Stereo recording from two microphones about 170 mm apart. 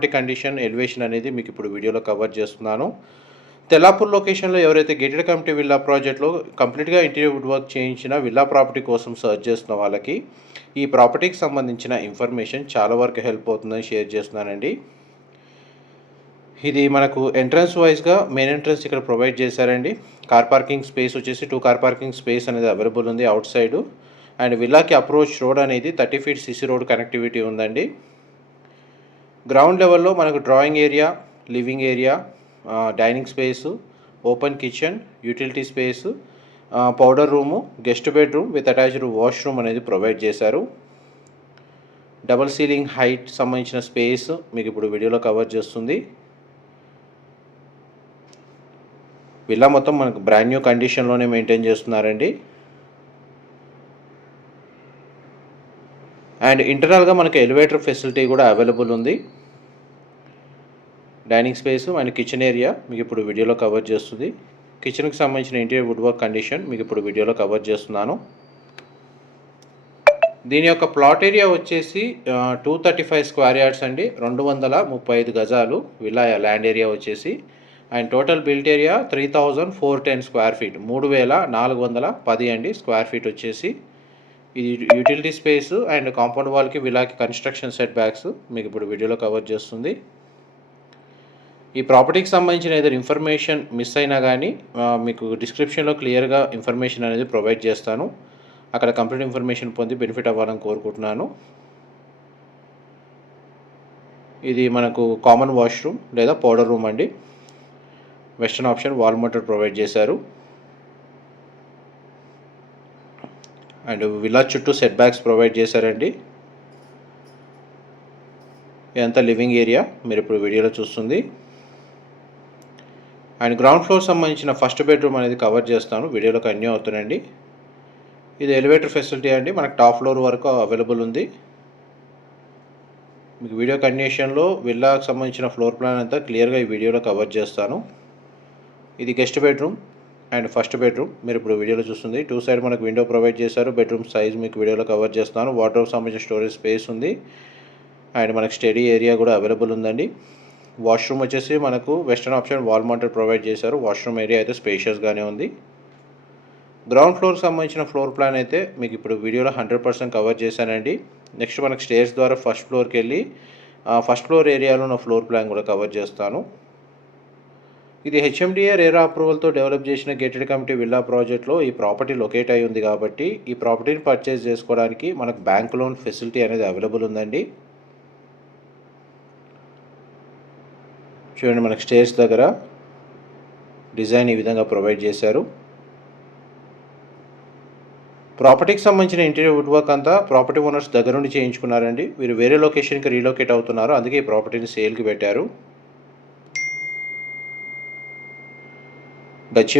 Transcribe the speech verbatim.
Condition elevation అనేది మీకు ఇప్పుడు వీడియోలో కవర్ చేస్తున్నాను. తెల్లాపూర్ లొకేషన్లో ఎవరైతే గేటెడ్ కమ్యూనిటీ విల్లా ప్రాజెక్ట్లో కంప్లీట్గా ఇంటీరియర్ వుడ్ వర్క్ చేయించిన విల్లా ప్రాపర్టీ కోసం సర్చ్ చేస్తున్న వాళ్ళకి ఈ ప్రాపర్టీకి సంబంధించిన ఇన్ఫర్మేషన్ చాలా వరకు హెల్ప్ అవుతుందని షేర్ చేస్తున్నానండి. ఇది మనకు ఎంట్రన్స్ వైజ్గా మెయిన్ ఎంట్రన్స్ ఇక్కడ ప్రొవైడ్ చేశారండి. కార్ పార్కింగ్ స్పేస్ వచ్చేసి టూ కార్ పార్కింగ్ స్పేస్ అనేది అవైలబుల్ ఉంది out side. And విల్లాకి approach road అనేది thirty feet CC road connectivity ఉందండి. గ్రౌండ్ లెవెల్లో మనకు drawing area, living area, dining space, open kitchen, utility space, powder room, guest bedroom with attached washroom అనేది provide చేశారు. Double ceiling height సంబంధించిన space మీకు ఇప్పుడు వీడియోలో కవర్ చేస్తుంది. విల్లా మొత్తం మనకు బ్రాండ్ న్యూ కండిషన్లోనే మెయింటైన్ చేస్తున్నారండి. అండ్ ఇంటర్నల్గా మనకు ఎలివేటర్ ఫెసిలిటీ కూడా అవైలబుల్ ఉంది. Dining space and kitchen area మీకు ఇప్పుడు వీడియోలో కవర్ చేస్తుంది. కిచెన్కి సంబంధించిన ఇంటీరియర్ వుడ్ వర్క్ కండిషన్ మీకు ఇప్పుడు వీడియోలో కవర్ చేస్తున్నాను. దీని యొక్క ప్లాట్ ఏరియా వచ్చేసి two thirty five square yards అండి, రెండు వందల ముప్పై ఐదు గజాలు విల్లా ల్యాండ్ ఏరియా వచ్చేసి. And total built area three thousand four ten square feet, మూడు వేల నాలుగు వందల పది అండి స్క్వేర్ ఫీట్ వచ్చేసి. ఇది యూటిలిటీ స్పేస్ అండ్ కాంపౌండ్ వాల్కి విల్లాకి కన్స్ట్రక్షన్ సెట్ బ్యాక్స్ మీకు ఇప్పుడు వీడియోలో కవర్ చేస్తుంది. ఈ ప్రాపర్టీకి సంబంధించిన ఏదైనా ఇన్ఫర్మేషన్ మిస్ అయినా కానీ మీకు డిస్క్రిప్షన్లో క్లియర్గా ఇన్ఫర్మేషన్ అనేది ప్రొవైడ్ చేస్తాను. అక్కడ కంప్లీట్ ఇన్ఫర్మేషన్ పొంది బెనిఫిట్ అవ్వాలని కోరుకుంటున్నాను. ఇది మనకు కామన్ వాష్రూమ్ లేదా పౌడర్ రూమ్ అండి. Western option wall motor provide చేశారు. అండ్ విల్లా చుట్టూ సెట్ బ్యాక్స్ ప్రొవైడ్ చేశారండి. ఇదంతా లివింగ్ ఏరియా మీరు ఇప్పుడు వీడియోలో చూస్తుంది. అండ్ గ్రౌండ్ ఫ్లోర్ సంబంధించిన ఫస్ట్ బెడ్రూమ్ అనేది కవర్ చేస్తాను, వీడియోలో కన్యూ అవుతుందండి. ఇది ఎలివేటర్ ఫెసిలిటీ అండి, మనకు టాప్ ఫ్లోర్ వరకు అవైలబుల్ ఉంది. మీకు వీడియో కండిషన్లో విల్లాకు సంబంధించిన ఫ్లోర్ ప్లాన్ అంతా క్లియర్గా ఈ వీడియోలో కవర్ చేస్తాను. ఇది guest bedroom and first bedroom మీరు ఇప్పుడు వీడియోలో చూస్తుంది. టూ సైడ్ మనకు విండో ప్రొవైడ్ చేశారు. బెడ్రూమ్ సైజ్ మీకు వీడియోలో కవర్ చేస్తాను. వార్డ్రోబ్ సంబంధించిన స్టోరేజ్ స్పేస్ ఉంది. అండ్ మనకు స్టడీ ఏరియా కూడా అవైలబుల్ ఉందండి. వాష్రూమ్ వచ్చేసి మనకు western option wall mounted provide చేశారు. వాష్రూమ్ ఏరియా అయితే స్పేషియస్గానే ఉంది. గ్రౌండ్ ఫ్లోర్కి సంబంధించిన ఫ్లోర్ ప్లాన్ అయితే మీకు ఇప్పుడు వీడియోలో హండ్రెడ్ పర్సెంట్ కవర్ చేశానండి. నెక్స్ట్ మనకు స్టేర్స్ ద్వారా ఫస్ట్ ఫ్లోర్కి వెళ్ళి ఫస్ట్ ఫ్లోర్ ఏరియాలో ఉన్న ఫ్లోర్ ప్లాన్ కూడా కవర్ చేస్తాను. ఇది హెచ్ఎండిఏ రేరా అప్రూవల్తో డెవలప్ చేసిన గేటెడ్ కమ్యూనిటీ విల్లా ప్రాజెక్ట్లో ఈ ప్రాపర్టీ లొకేట్ అయి ఉంది కాబట్టి ఈ ప్రాపర్టీని పర్చేస్ చేసుకోవడానికి మనకు బ్యాంక్ లోన్ ఫెసిలిటీ అనేది అవైలబుల్ ఉందండి. చూడండి, మనకు స్టేర్స్ దగ్గర డిజైన్ ఈ విధంగా ప్రొవైడ్ చేశారు. ప్రాపర్టీకి సంబంధించిన ఇంటీరియర్ వుడ్ వర్క్ అంతా ప్రాపర్టీ ఓనర్స్ దగ్గర నుండి చేయించుకున్నారండి. వీరు వేరే లొకేషన్కి రీలొకేట్ అవుతున్నారు, అందుకే ఈ ప్రాపర్టీని సేల్కి పెట్టారు. గచ్చి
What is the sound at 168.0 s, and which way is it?
A man's voice, 35° right (ahead or behind).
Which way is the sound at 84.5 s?
35° right (ahead or behind).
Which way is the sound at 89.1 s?
30° right (ahead or behind).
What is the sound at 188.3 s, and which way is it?
A man's voice, 35° right (ahead or behind).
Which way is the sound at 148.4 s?
35° right (ahead or behind).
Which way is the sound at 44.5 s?
35° right (ahead or behind).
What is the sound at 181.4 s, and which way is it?
A man's voice, 40° right (ahead or behind).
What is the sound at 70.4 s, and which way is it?
Speech, 35° right (ahead or behind).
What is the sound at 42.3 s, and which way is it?
Speech, 35° right (ahead or behind).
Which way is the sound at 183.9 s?
35° right (ahead or behind).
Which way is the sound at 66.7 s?
35° right (ahead or behind).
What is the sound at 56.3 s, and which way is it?
Speech, 35° right (ahead or behind).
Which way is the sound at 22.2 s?
35° right (ahead or behind).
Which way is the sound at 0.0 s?
35° right (ahead or behind).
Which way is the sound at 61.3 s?
35° right (ahead or behind).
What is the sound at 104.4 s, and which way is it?
Speech, 30° right (ahead or behind).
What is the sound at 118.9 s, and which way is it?
Speech, 35° right (ahead or behind).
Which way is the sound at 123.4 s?
35° right (ahead or behind).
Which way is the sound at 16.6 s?
35° right (ahead or behind).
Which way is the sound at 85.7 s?
15° right (ahead or behind).